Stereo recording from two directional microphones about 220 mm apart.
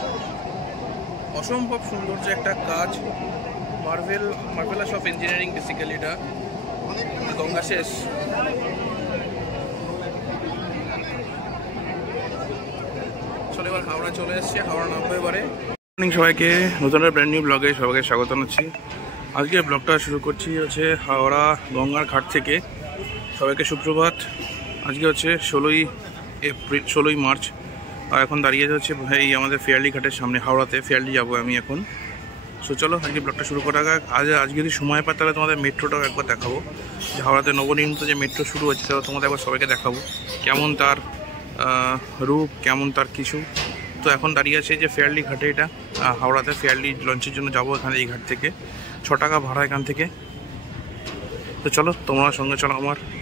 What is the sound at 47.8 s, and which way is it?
Speech, 5° left (ahead or behind).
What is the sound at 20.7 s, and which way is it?
Speech, 25° right (ahead or behind).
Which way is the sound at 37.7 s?
5° left (ahead or behind).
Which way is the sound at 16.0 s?
5° left (ahead or behind).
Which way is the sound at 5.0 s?
5° left (ahead or behind).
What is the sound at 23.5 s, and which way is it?
Speech, 10° left (ahead or behind).